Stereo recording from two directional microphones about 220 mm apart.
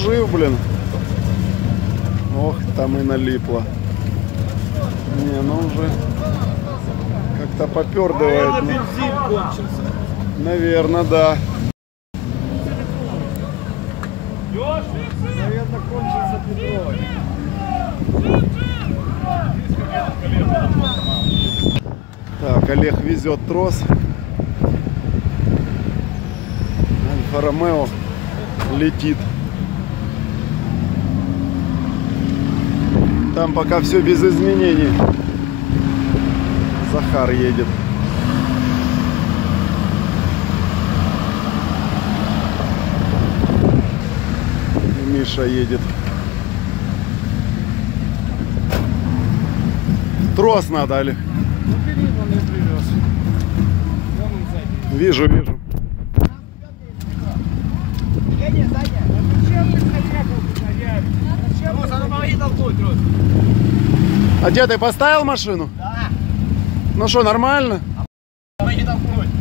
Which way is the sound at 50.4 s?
20° left (ahead or behind).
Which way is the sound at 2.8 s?
15° left (ahead or behind).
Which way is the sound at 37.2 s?
15° left (ahead or behind).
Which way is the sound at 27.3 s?
10° left (ahead or behind).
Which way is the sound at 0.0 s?
10° left (ahead or behind).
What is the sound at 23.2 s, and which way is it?
Speech, 15° left (ahead or behind).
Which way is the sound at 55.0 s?
15° left (ahead or behind).